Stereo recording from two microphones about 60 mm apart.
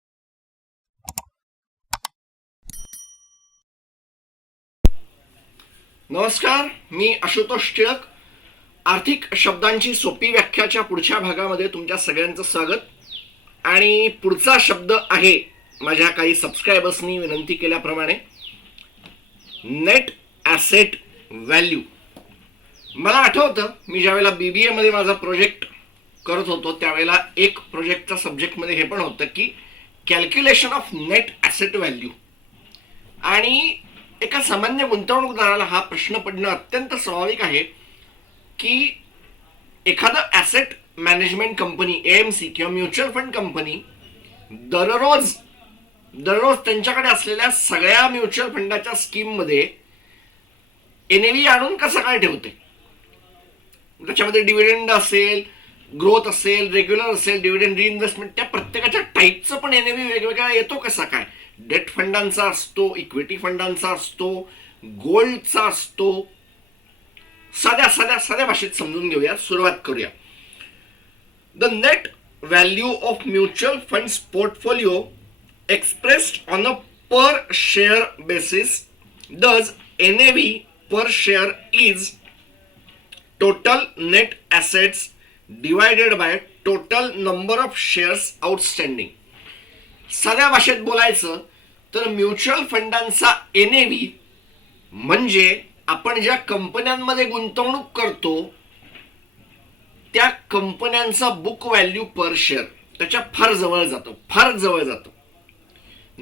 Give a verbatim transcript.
नमस्कार, मी आशुतोष टिळक. आर्थिक शब्दांची सोपी व्याख्याच्या पुढच्या भागामध्ये तुमच्या सगळ्यांचं स्वागत. आणि पुढचा शब्द आहे माझ्या काही सबस्क्रायबर्सनी विनंती केल्याप्रमाणे नेट ॲसेट व्हॅल्यू. मला आठवतं मी ज्यावेळेला बी बी एमध्ये माझा प्रोजेक्ट करत होतो त्यावेळेला एक प्रोजेक्टच्या सब्जेक्टमध्ये हे पण होतं की calculation of net asset value. आणि एका सामान्य गुंतवणूकदाराला हा प्रश्न पडणं अत्यंत स्वाभाविक आहे की एखादं asset management company A M C किंवा म्युच्युअल फंड कंपनी दररोज दररोज त्यांच्याकडे असलेल्या सगळ्या म्युच्युअल फंडाच्या स्कीममध्ये एन ए व्ही आणून कसं काय ठेवते. त्याच्यामध्ये डिव्हिडंड असेल, ग्रोथ असेल, रेग्युलर असेल, डिव्हिडंड रिइन्व्हेस्टमेंट, त्या प्रत्येकाच्या टाईपचं पण एन ए व्ही वेगवेगळा येतो कसा काय. डेट फंडांचा असतो, इक्विटी फंडांचा असतो, गोल्डचा असतो. साध्या साध्या साध्या भाषेत समजून घेऊया, सुरुवात करूया. The net value of mutual funds portfolio expressed on a per share basis does N A V per share is total net assets divided by total number of shares outstanding. साध्या भाषेत बोलायचं तर म्युच्युअल फंडांचा N A V म्हणजे आपण ज्या कंपन्यांमध्ये गुंतवणूक करतो त्या कंपन्यांचा बुक व्हॅल्यू पर शेअर. त्याच्या फार जवळ जातो फार जवळ जातो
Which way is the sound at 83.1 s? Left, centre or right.
Centre.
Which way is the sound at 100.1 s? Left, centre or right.
Centre.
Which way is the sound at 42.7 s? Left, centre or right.
Centre.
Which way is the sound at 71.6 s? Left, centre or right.
Centre.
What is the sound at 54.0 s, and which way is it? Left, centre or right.
Speech, right.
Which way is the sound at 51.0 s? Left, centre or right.
Right.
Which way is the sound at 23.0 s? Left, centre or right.
Centre.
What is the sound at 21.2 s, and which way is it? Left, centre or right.
Speech, centre.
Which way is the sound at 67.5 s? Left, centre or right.
Right.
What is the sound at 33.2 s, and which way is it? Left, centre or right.
A woman's voice, right.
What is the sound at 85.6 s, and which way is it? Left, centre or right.
Speech, centre.